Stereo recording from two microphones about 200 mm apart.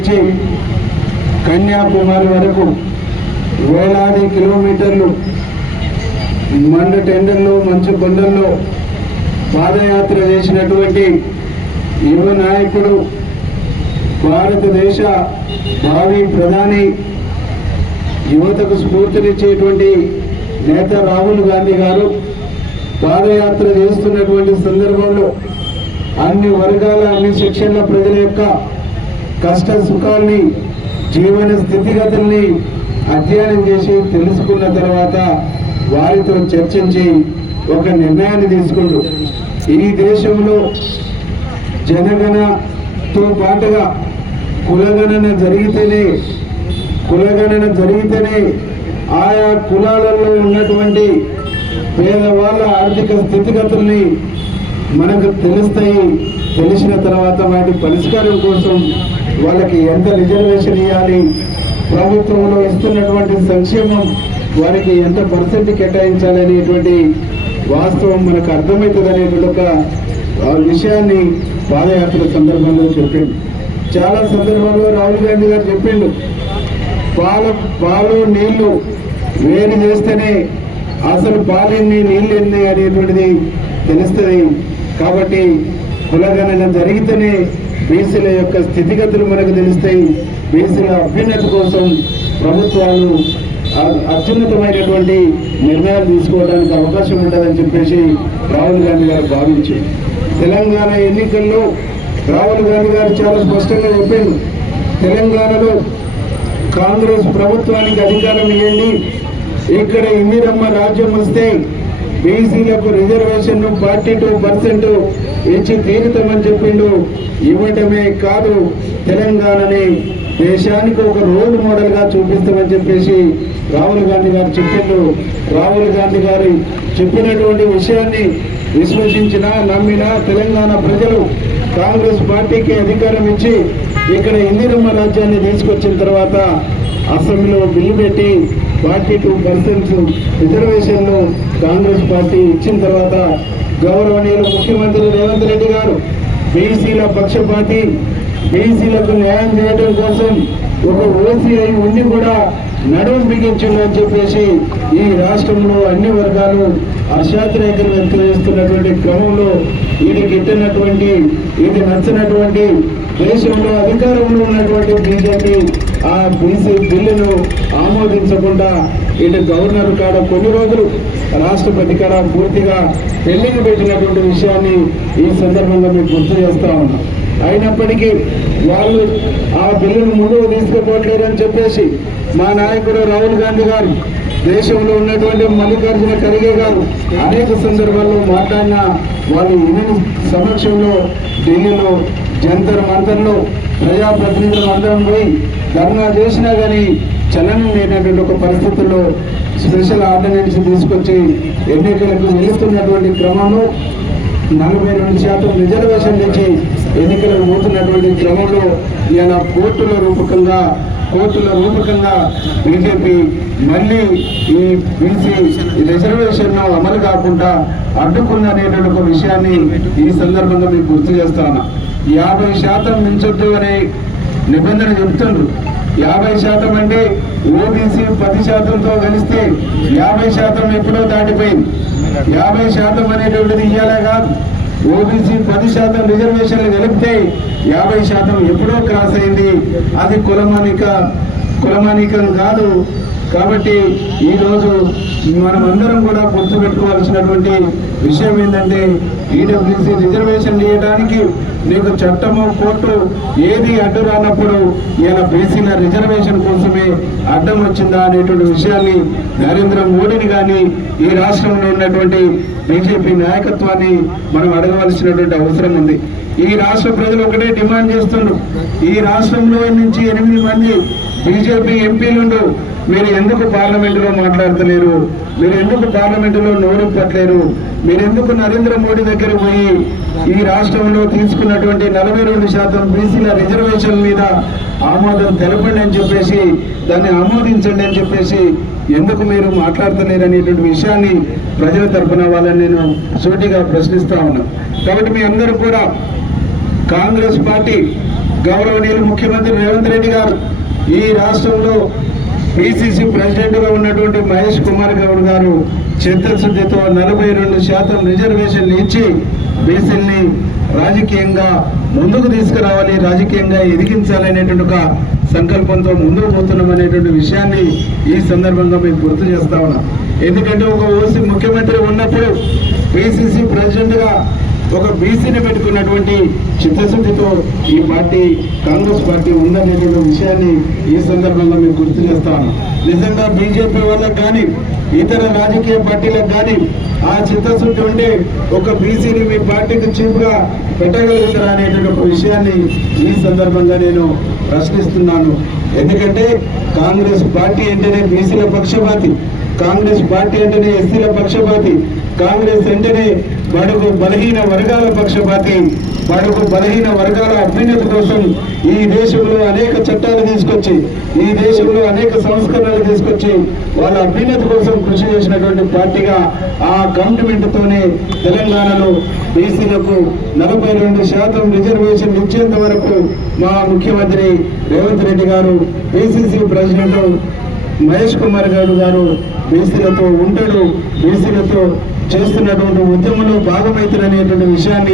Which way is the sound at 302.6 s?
60° left (ahead or behind).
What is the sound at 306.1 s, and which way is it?
A man's voice, 55° left (ahead or behind).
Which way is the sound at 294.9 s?
60° left (ahead or behind).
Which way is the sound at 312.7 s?
60° left (ahead or behind).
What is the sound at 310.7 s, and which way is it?
A man's voice, 60° left (ahead or behind).